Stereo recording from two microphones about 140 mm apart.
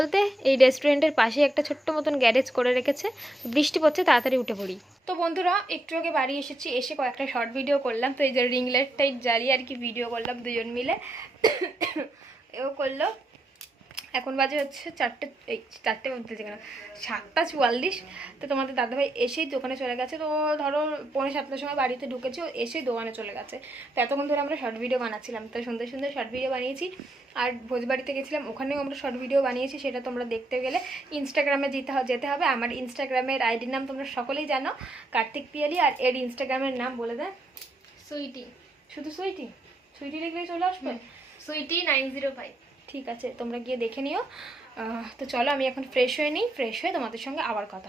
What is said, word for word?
বলতে এই রেস্টুরেন্টের পাশে একটা ছোট্ট মতন গ্যারেজ করে রেখেছে, বৃষ্টি পড়ছে তাড়াতাড়ি উঠে পড়ি। তো বন্ধুরা একটু আগে বাড়ি এসেছি, এসে কয়েকটা শর্ট ভিডিও করলাম। তো এই যে রিং লাইটটাই জ্বালিয়ে আর কি ভিডিও করলাম দুজন মিলে, এও করলো। এখন বাজে হচ্ছে চারটে, এই চারটে মধ্যে যেখানে সাতটা চুয়াল্লিশ। তো তোমাদের দাদাভাই এসেই দোকানে চলে গেছে। তো ধরো পৌনে সাতটার সময় বাড়িতে ঢুকেছে, ও এসেই দোকানে চলে গেছে। তো এতক্ষণ ধরে আমরা শর্ট ভিডিও বানাচ্ছিলাম, তো সুন্দর সুন্দর শর্ট ভিডিও বানিয়েছি। আর ভোজবাড়িতে গেছিলাম, ওখানেও আমরা শর্ট ভিডিও বানিয়েছি, সেটা তোমরা দেখতে গেলে ইনস্টাগ্রামে যেতে যেতে হবে। আমার ইনস্টাগ্রামের আইডির নাম তোমরা সকলেই জানো, কার্তিক পিয়ালি। আর এর ইনস্টাগ্রামের নাম বলে দেয়, সুইটি, শুধু সুইটি, সুইটি লিখলেই চলে আসবে, সুইটি নাইন জিরো ফাইভ। ঠিক আছে, তোমরা গিয়ে দেখে নিও। তো চলো আমি এখন ফ্রেশ হয়ে নিই, ফ্রেশ হয়ে তোমাদের সঙ্গে আবার কথা।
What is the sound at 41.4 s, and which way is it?
A woman's voice, 15° left (ahead or behind).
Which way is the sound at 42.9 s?
10° right (ahead or behind).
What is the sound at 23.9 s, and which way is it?
A woman's voice, 15° right (ahead or behind).